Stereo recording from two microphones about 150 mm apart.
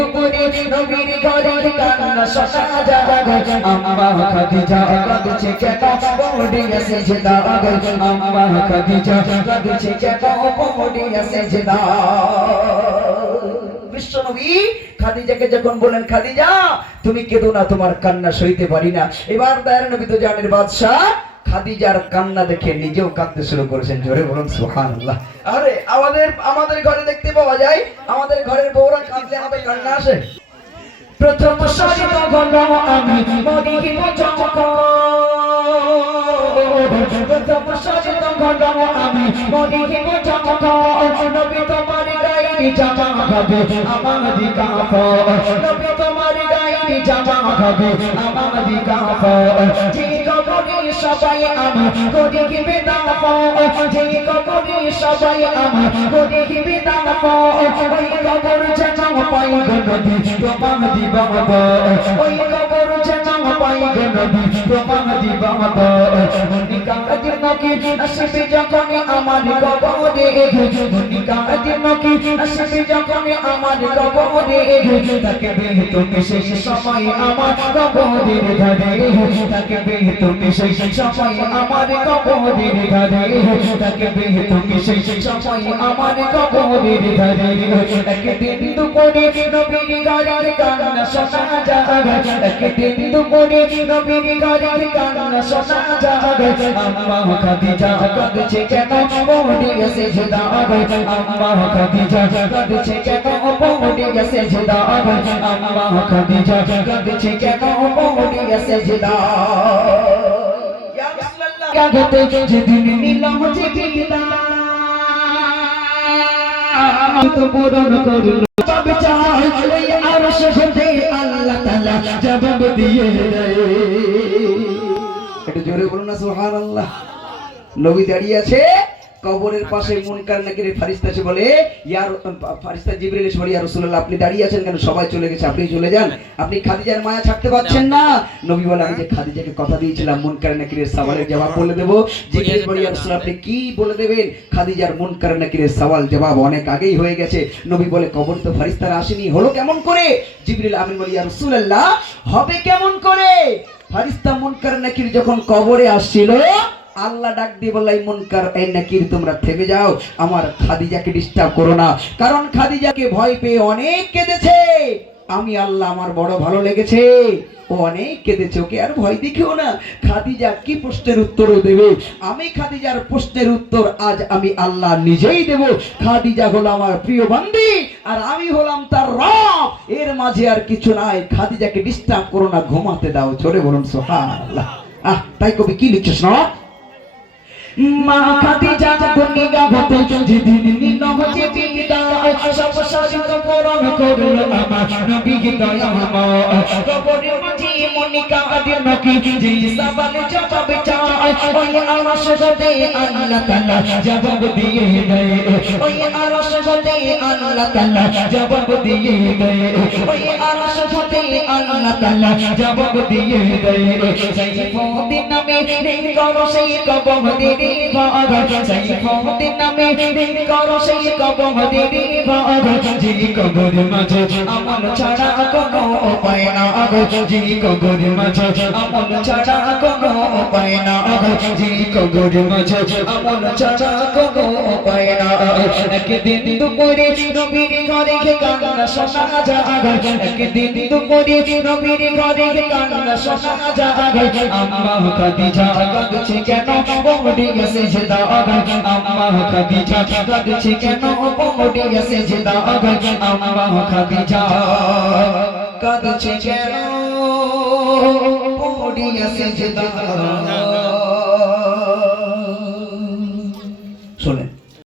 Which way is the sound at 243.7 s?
15° left (ahead or behind).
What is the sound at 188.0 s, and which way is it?
Music, 15° left (ahead or behind).